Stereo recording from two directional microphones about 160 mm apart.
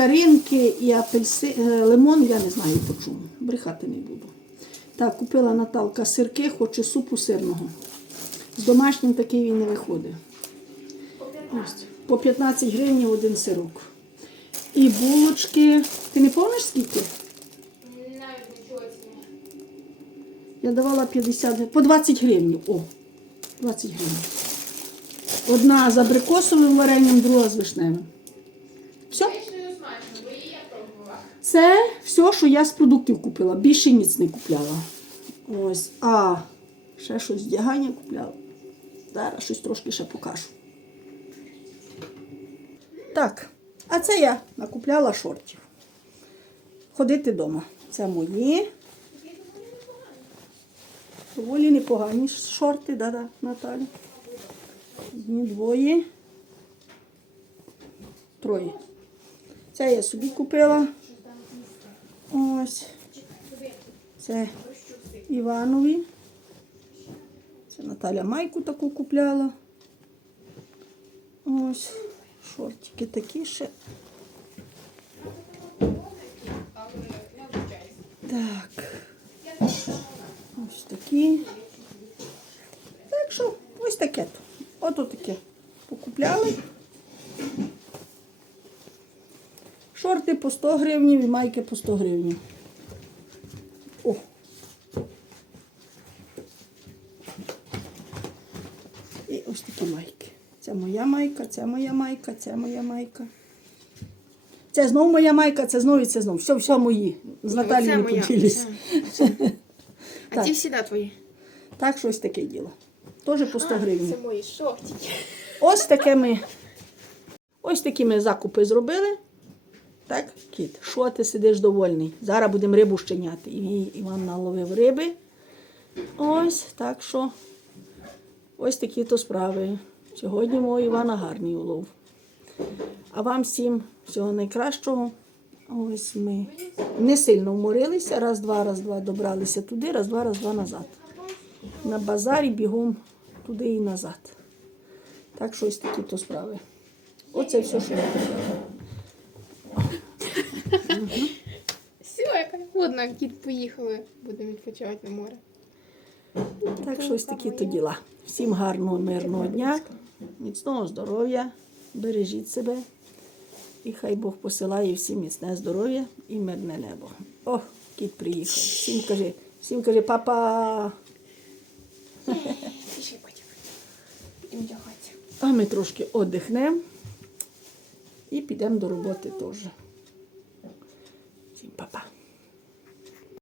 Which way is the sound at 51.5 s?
15° right (ahead or behind).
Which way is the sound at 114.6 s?
50° left (ahead or behind).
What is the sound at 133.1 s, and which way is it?
Speech, 10° right (ahead or behind).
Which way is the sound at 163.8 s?
10° right (ahead or behind).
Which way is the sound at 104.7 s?
25° right (ahead or behind).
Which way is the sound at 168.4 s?
50° left (ahead or behind).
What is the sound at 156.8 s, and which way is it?
A woman's voice, 10° right (ahead or behind).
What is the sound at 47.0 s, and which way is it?
Speech, 15° right (ahead or behind).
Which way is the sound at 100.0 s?
20° right (ahead or behind).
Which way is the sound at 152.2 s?
90° left.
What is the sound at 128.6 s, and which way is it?
Speech, 5° right (ahead or behind).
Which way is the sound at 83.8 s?
15° right (ahead or behind).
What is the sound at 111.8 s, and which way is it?
Speech, 20° right (ahead or behind).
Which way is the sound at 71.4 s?
15° right (ahead or behind).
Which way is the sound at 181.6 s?
15° right (ahead or behind).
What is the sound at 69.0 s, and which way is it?
Speech, 15° right (ahead or behind).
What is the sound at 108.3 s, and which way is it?
Speech, 20° right (ahead or behind).